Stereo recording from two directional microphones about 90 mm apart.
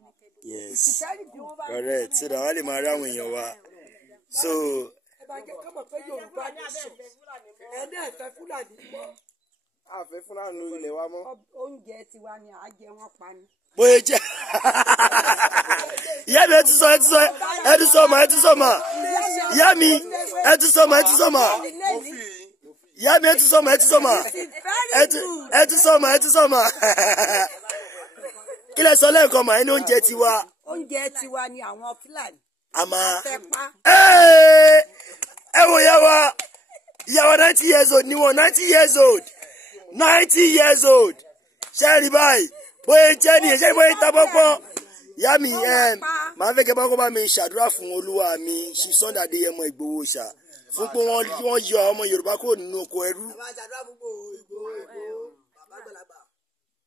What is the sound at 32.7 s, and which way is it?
A man's voice, 30° left (ahead or behind).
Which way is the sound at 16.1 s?
25° left (ahead or behind).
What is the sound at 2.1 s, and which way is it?
A man's voice, 45° left (ahead or behind).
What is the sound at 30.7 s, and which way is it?
Speech, 45° left (ahead or behind).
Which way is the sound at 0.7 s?
45° left (ahead or behind).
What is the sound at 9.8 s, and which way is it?
A man's voice, 45° left (ahead or behind).